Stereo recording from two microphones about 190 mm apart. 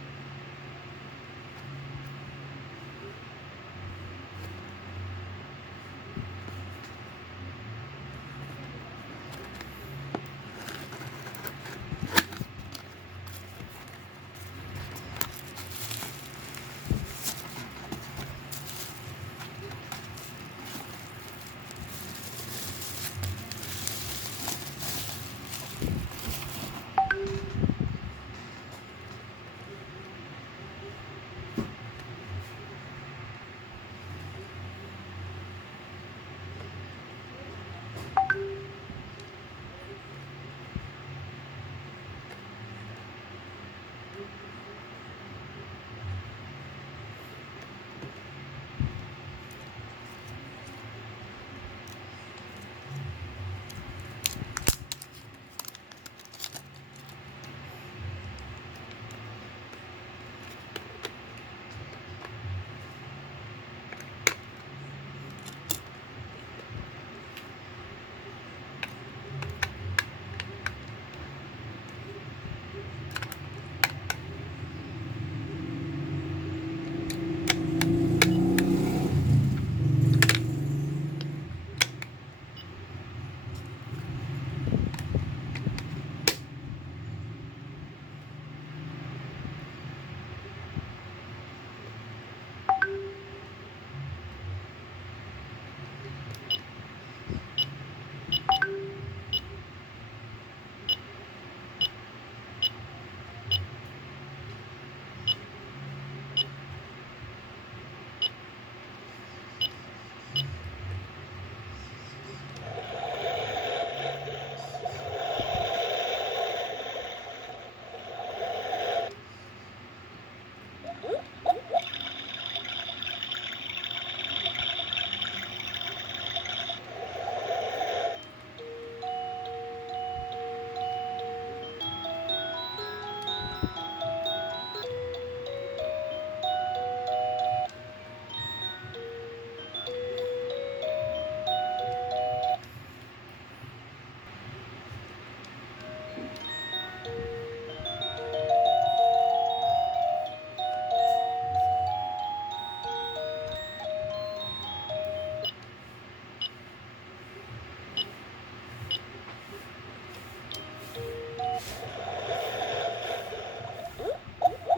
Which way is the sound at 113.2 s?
20° left (ahead or behind).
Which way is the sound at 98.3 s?
5° right (ahead or behind).